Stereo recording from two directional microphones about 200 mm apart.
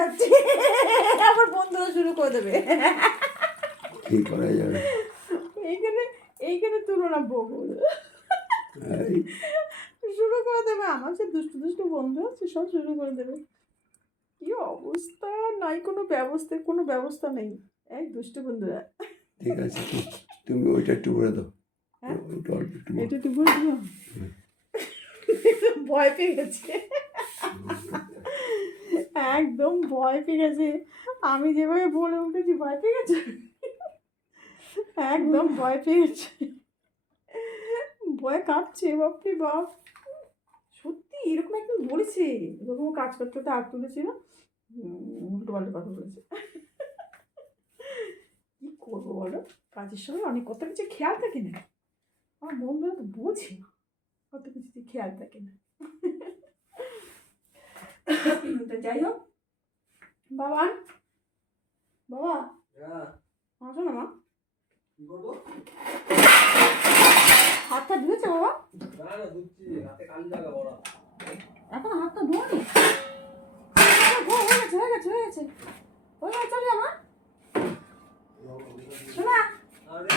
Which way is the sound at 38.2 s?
25° left (ahead or behind).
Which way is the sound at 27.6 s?
10° left (ahead or behind).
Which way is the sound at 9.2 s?
15° left (ahead or behind).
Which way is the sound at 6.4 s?
10° left (ahead or behind).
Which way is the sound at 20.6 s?
50° left (ahead or behind).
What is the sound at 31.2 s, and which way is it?
Speech, 20° left (ahead or behind).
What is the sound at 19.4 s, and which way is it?
Speech, 50° left (ahead or behind).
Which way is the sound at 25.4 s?
10° left (ahead or behind).